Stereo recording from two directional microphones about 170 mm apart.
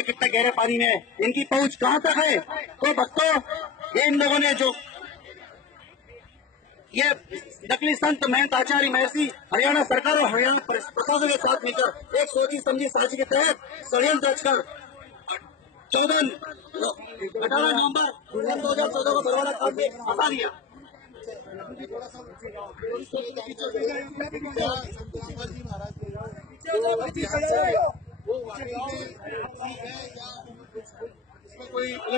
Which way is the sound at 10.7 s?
40° left (ahead or behind).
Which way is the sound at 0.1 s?
45° left (ahead or behind).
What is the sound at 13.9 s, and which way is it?
Speech, 45° left (ahead or behind).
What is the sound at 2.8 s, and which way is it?
Speech, 5° left (ahead or behind).